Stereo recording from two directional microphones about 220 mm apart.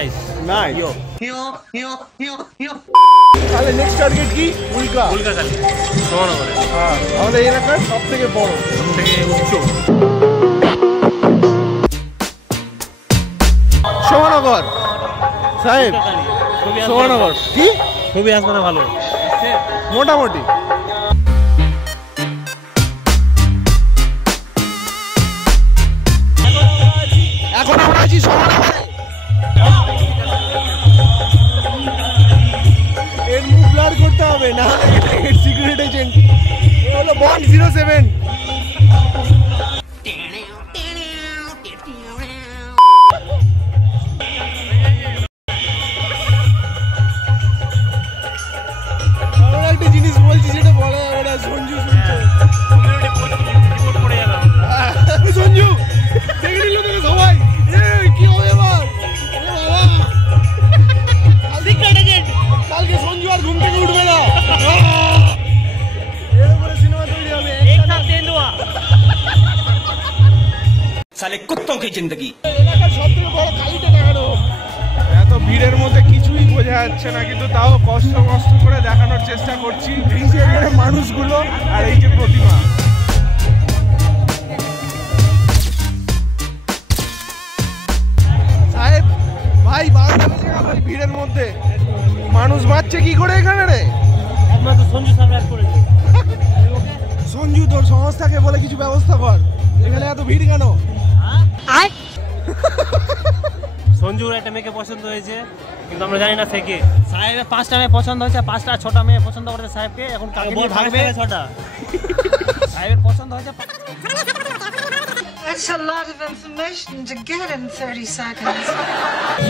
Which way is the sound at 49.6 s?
25° right (ahead or behind).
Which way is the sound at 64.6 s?
30° right (ahead or behind).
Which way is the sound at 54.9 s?
Centre (ahead or behind).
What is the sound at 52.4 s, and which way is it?
Music, 5° left (ahead or behind).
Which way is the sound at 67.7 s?
15° right (ahead or behind).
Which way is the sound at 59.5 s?
30° right (ahead or behind).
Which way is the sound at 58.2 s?
20° right (ahead or behind).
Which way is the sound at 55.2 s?
25° right (ahead or behind).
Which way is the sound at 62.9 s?
25° right (ahead or behind).